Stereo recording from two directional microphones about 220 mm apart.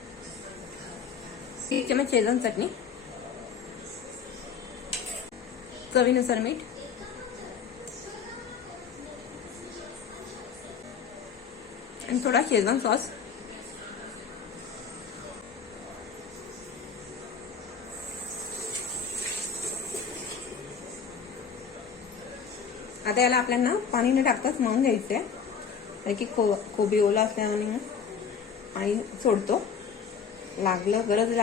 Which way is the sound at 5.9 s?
50° left (ahead or behind).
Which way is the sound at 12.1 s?
45° left (ahead or behind).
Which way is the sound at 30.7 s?
45° left (ahead or behind).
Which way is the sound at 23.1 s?
45° left (ahead or behind).